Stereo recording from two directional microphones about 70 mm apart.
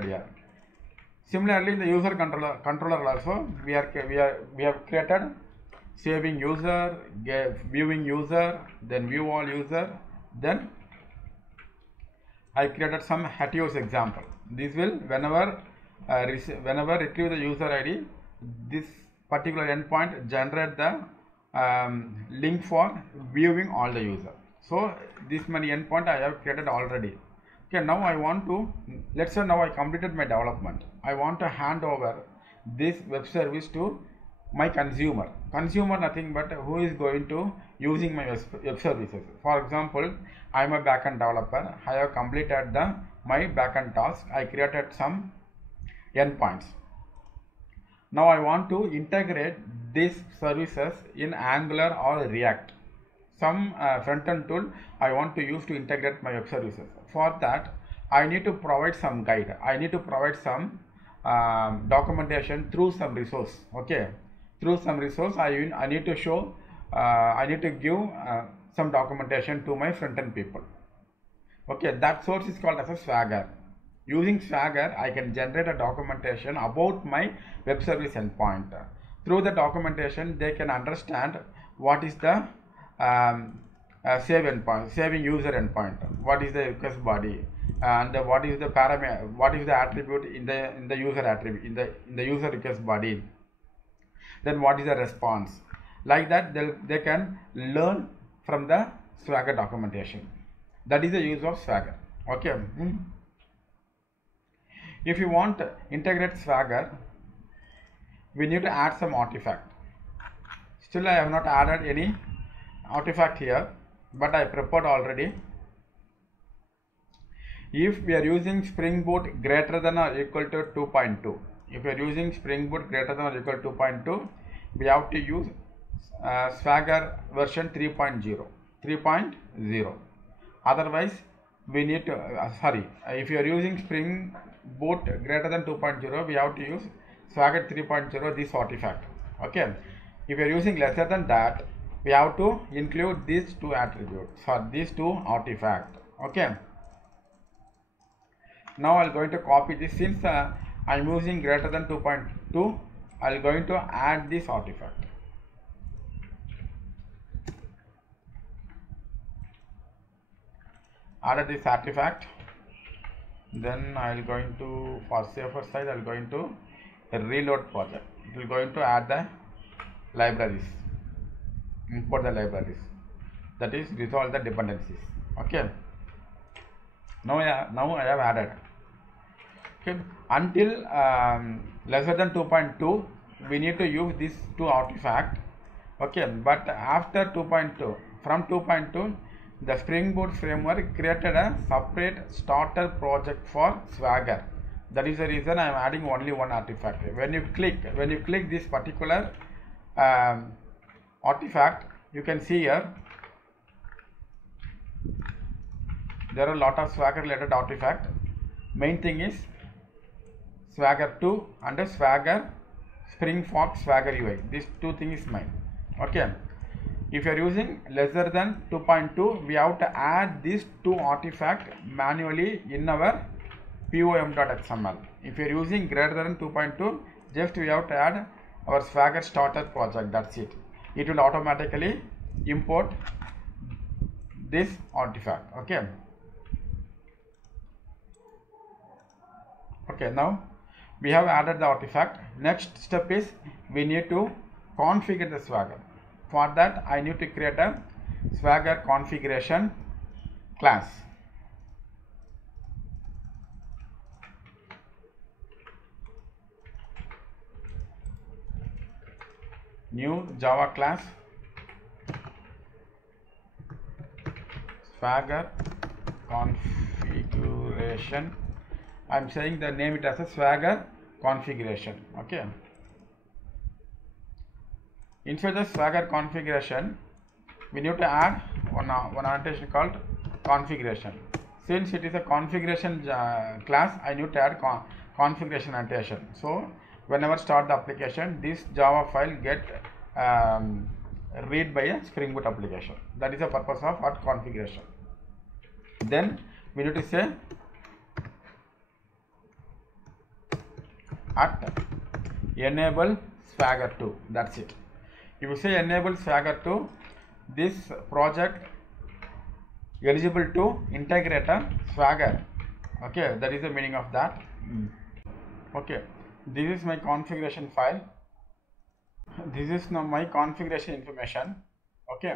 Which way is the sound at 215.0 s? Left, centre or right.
Centre.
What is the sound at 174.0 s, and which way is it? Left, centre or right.
A man's voice, centre.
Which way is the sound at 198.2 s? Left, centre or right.
Centre.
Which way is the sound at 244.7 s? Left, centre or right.
Centre.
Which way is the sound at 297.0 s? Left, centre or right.
Centre.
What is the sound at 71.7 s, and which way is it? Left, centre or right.
A man's voice, centre.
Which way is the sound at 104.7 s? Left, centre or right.
Centre.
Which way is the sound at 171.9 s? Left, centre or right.
Centre.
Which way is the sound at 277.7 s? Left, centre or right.
Centre.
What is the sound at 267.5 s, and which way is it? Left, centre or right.
Music, centre.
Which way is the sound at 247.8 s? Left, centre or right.
Centre.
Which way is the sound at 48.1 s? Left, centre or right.
Centre.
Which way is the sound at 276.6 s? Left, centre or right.
Centre.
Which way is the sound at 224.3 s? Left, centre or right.
Centre.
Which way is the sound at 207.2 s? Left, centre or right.
Centre.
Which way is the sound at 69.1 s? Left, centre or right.
Centre.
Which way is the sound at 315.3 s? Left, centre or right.
Centre.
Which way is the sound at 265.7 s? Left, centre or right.
Centre.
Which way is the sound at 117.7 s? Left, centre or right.
Centre.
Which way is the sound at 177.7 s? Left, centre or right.
Centre.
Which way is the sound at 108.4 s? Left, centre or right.
Centre.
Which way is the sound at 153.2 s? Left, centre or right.
Centre.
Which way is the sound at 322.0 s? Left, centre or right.
Centre.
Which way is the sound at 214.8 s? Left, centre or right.
Centre.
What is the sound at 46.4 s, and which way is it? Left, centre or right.
Speech, centre.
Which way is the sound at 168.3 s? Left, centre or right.
Centre.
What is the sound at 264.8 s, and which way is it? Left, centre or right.
Speech, centre.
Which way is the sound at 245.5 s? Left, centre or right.
Centre.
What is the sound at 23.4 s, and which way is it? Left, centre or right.
Speech, centre.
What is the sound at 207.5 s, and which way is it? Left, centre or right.
Speech, centre.